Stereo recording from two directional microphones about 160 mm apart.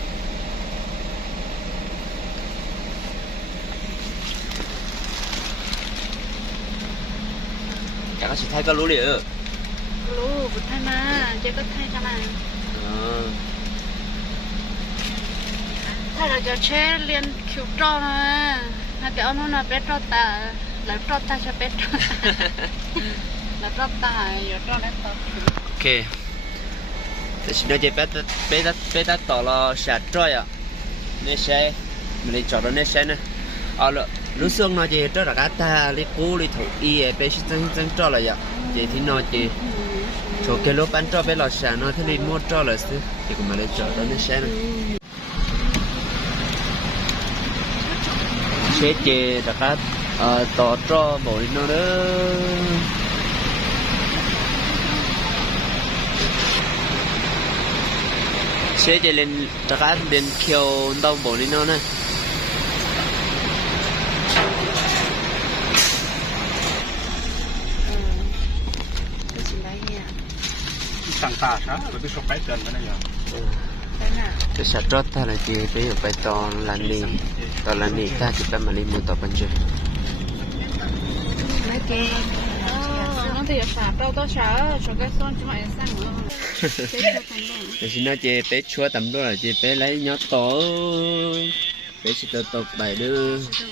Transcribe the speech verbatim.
Chắc chỉ thay cái lúa đi ư? Lúa bút thay mà, chỉ có thay cái này. Ừ. Thay là cho chế liền cứu trò mà, là cái ông nó bé trò ta, là trò ta cho bé trò, là trò ta, giờ trò đấy to. Ok. Thì nó chỉ bé ta bé ta bé ta to là sạch trôi à, nên xe mình đi chọn nên xe nè, à là lúc xưa nó chỉ trôi là cá ta lấy cú lấy thổ y bé chỉ chân chân trôi là vậy, vậy thì nó chỉ chỗ cái lúc bán trôi bé là sạch nó thì đi mua trôi là xí, thì cũng mà lấy chọn nên xe nè. Xe chè là cá to trôi bồi nó đó. Xe chạy lên tất cả bên kêu đông bộ lên nó này. Tăng ta sao? Bởi vì số bảy chân cái này rồi. Cái sạt rót ta là chỉ bây giờ phải to lần đi, to lần đi ta chỉ phải mà đi mua tàu bên trên. Nó thì sạt đâu to sạt, cho cái son cho mọi sang nữa. Để xin nói chị bé chúa tầm đó là chị bé lấy nhót tổ bé sẽ tập bài đưa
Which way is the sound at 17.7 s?
5° right (ahead or behind).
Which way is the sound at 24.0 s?
25° right (ahead or behind).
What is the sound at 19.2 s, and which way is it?
Speech, 10° right (ahead or behind).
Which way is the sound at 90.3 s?
35° right (ahead or behind).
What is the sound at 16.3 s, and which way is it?
Speech, 10° right (ahead or behind).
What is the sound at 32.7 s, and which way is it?
Speech, 15° right (ahead or behind).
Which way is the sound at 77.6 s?
10° right (ahead or behind).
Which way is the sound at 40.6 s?
25° right (ahead or behind).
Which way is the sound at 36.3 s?
15° right (ahead or behind).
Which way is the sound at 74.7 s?
15° right (ahead or behind).